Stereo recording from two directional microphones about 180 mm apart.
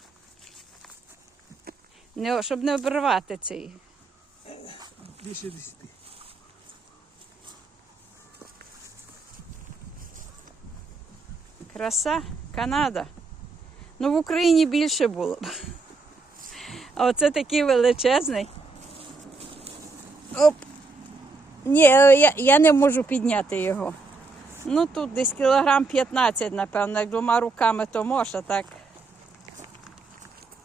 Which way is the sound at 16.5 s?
Centre (ahead or behind).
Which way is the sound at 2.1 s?
Centre (ahead or behind).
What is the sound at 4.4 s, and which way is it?
Dog, 30° left (ahead or behind).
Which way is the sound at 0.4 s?
Centre (ahead or behind).